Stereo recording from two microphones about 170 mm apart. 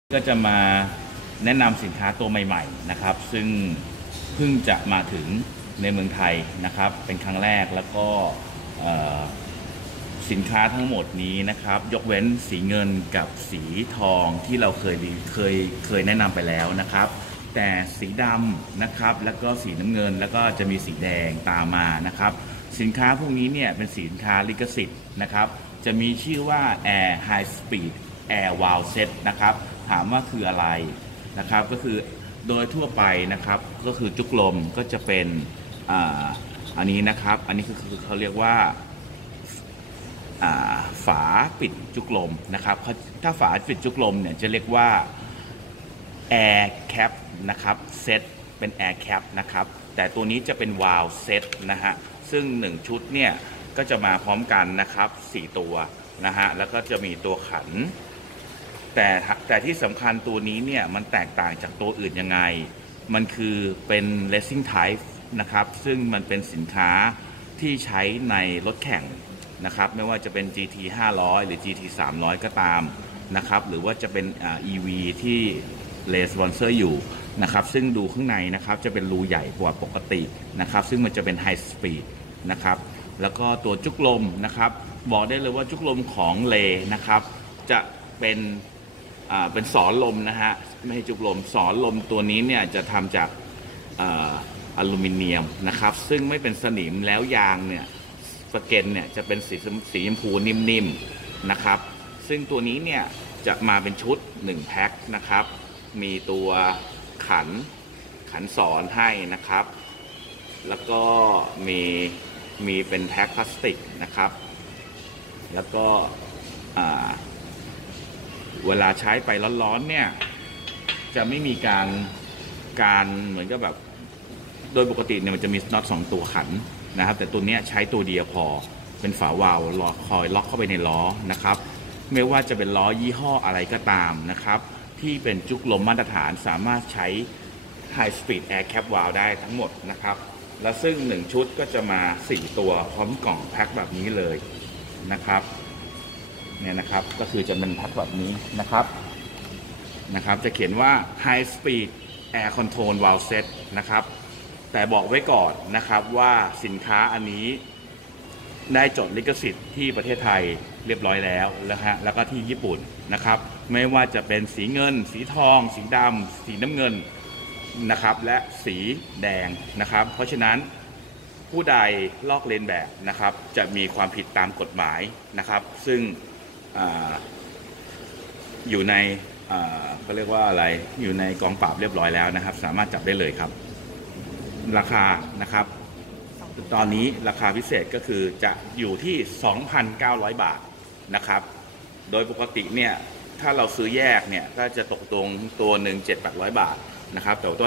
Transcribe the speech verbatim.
ก็จะมาแนะนำสินค้าตัวใหม่ๆนะครับซึ่งเพิ่งจะมาถึงในเมืองไทยนะครับเป็นครั้งแรกแล้วก็สินค้าทั้งหมดนี้นะครับยกเว้นสีเงินกับสีทองที่เราเคยเคยเคยแนะนำไปแล้วนะครับแต่สีดำนะครับแล้วก็สีน้ำเงินแล้วก็จะมีสีแดงตามมานะครับสินค้าพวกนี้เนี่ยเป็นสินค้าลิขสิทธิ์นะครับจะมีชื่อว่า Air High Speed Air Wow Set นะครับถามว่าคืออะไรนะครับก็คือโดยทั่วไปนะครับก็คือจุกลมก็จะเป็นอ่าอันนี้นะครับอันนี้คือเขาเรียกว่าฝาปิดจุกลมนะครับถ้าฝาปิดจุกลมเนี่ยจะเรียกว่า Air Cap นะครับเซตเป็น Air Cap นะครับแต่ตัวนี้จะเป็น Wow Set นะฮะซึ่งหนึ่งชุดเนี่ยก็จะมาพร้อมกันนะครับสี่ตัวนะฮะแล้วก็จะมีตัวขันแต่แต่ที่สำคัญตัวนี้เนี่ยมันแตกต่างจากตัวอื่นยังไงมันคือเป็น Racing Type นะครับซึ่งมันเป็นสินค้าที่ใช้ในรถแข่งนะครับไม่ว่าจะเป็น จี ที ห้าร้อยหรือ จี ที สามร้อยก็ตามนะครับหรือว่าจะเป็น อี วี ที่เลสปอนเซอร์อยู่นะครับซึ่งดูข้างในนะครับจะเป็นรูใหญ่กว่าปกตินะครับซึ่งมันจะเป็นไฮสปีดนะครับแล้วก็ตัวจุกลมนะครับบอกได้เลยว่าจุกลมของเลนะครับจะเป็นอ่าเป็นสอนลมนะฮะไม่ใช่จุกลมสอนลมตัวนี้เนี่ยจะทำจากอ่าอลูมิเนียมนะครับซึ่งไม่เป็นสนิมแล้วยางเนี่ยสเกนเนี่ยจะเป็นสีสีชมพูนิ่มๆนะครับซึ่งตัวนี้เนี่ยจะมาเป็นชุดหนึ่งแพ็คนะครับมีตัวขันขันสอนให้นะครับแล้วก็มีมีเป็นแพ็คพลาสติกนะครับแล้วก็เวลาใช้ไปร้อนๆเนี่ยจะไม่มีการการเหมือนกับแบบโดยปกติเนี่ยมันจะมีน็อตสองตัวขันนะครับแต่ตัวนี้ใช้ตัวเดียวพอเป็นฝาวาล์วล็อกคอยล็อกเข้าไปในล้อนะครับไม่ว่าจะเป็นล้อยี่ห้ออะไรก็ตามนะครับที่เป็นจุกลมมาตรฐานสามารถใช้ High Speed Air Cap Valve ได้ทั้งหมดนะครับและซึ่งหนึ่งชุดก็จะมาสี่ตัวพร้อมกล่องแพ็คแบบนี้เลยนะครับเนี่ยนะครับก็คือจะเป็นแพ็คแบบนี้นะครับนะครับจะเขียนว่า High Speed Air Control Valve Set นะครับแต่บอกไว้ก่อนนะครับว่าสินค้าอันนี้ได้จดลิขสิทธิ์ที่ประเทศไทยเรียบร้อยแล้วนะฮะแล้วก็ที่ญี่ปุ่นนะครับไม่ว่าจะเป็นสีเงินสีทองสีดำสีน้ำเงินนะครับและสีแดงนะครับเพราะฉะนั้นผู้ใดลอกเลียนแบบนะครับจะมีความผิดตามกฎหมายนะครับซึ่ง อ, อยู่ในเขาเรียกว่าอะไรอยู่ในกองปราบเรียบร้อยแล้วนะครับสามารถจับได้เลยครับราคานะครับตอนนี้ราคาพิเศษก็คือจะอยู่ที่ สองพันเก้าร้อย บาทนะครับโดยปกติเนี่ยถ้าเราซื้อแยกเนี่ยก็จะตกตรงตัวหนึ่ง เจ็ดถึงแปดร้อย บาทนะครับแต่ตัว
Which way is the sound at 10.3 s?
50° right (ahead or behind).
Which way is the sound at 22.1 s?
60° right (ahead or behind).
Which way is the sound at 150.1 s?
60° right (ahead or behind).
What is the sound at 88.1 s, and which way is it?
A man's voice, 50° right (ahead or behind).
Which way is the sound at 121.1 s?
55° right (ahead or behind).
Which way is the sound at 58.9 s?
55° right (ahead or behind).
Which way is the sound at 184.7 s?
60° right (ahead or behind).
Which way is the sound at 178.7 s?
60° right (ahead or behind).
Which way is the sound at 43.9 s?
50° right (ahead or behind).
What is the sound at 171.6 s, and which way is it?
Speech, 60° right (ahead or behind).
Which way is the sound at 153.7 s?
60° right (ahead or behind).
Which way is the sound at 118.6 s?
55° right (ahead or behind).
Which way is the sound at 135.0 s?
50° right (ahead or behind).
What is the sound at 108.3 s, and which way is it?
Speech, 55° right (ahead or behind).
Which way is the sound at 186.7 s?
65° right (ahead or behind).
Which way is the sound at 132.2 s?
55° right (ahead or behind).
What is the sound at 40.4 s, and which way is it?
Speech, 60° right (ahead or behind).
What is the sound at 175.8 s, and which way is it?
A man's voice, 65° right (ahead or behind).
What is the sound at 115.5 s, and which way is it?
Speech, 55° right (ahead or behind).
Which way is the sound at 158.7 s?
60° right (ahead or behind).